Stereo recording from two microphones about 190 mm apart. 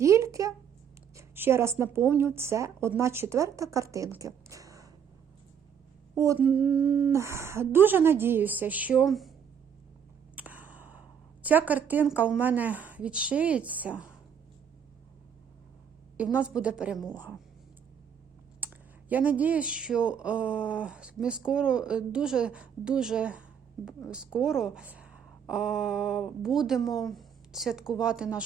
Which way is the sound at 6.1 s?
15° right (ahead or behind).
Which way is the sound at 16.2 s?
5° right (ahead or behind).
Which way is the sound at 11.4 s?
10° right (ahead or behind).